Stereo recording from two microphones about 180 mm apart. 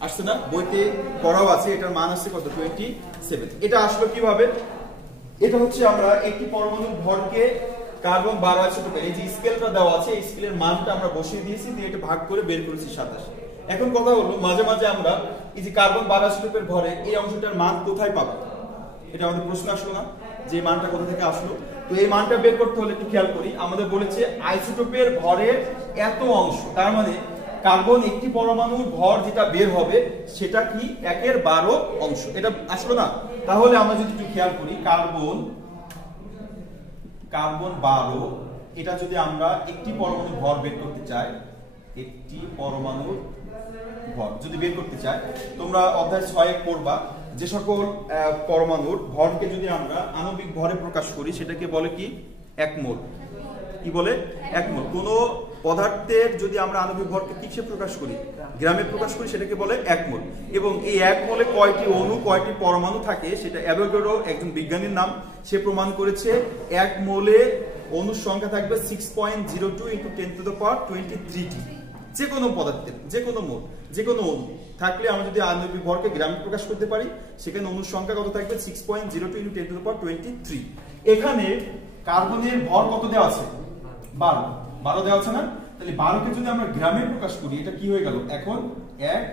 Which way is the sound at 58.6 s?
15° left (ahead or behind).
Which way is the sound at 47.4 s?
25° right (ahead or behind).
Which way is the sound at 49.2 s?
10° left (ahead or behind).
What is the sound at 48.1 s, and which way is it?
A man's voice, 10° right (ahead or behind).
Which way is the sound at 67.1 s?
15° right (ahead or behind).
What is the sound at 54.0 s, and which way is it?
A man's voice, 15° left (ahead or behind).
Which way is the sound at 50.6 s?
40° left (ahead or behind).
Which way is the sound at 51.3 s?
5° right (ahead or behind).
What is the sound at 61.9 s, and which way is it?
A man's voice, 10° right (ahead or behind).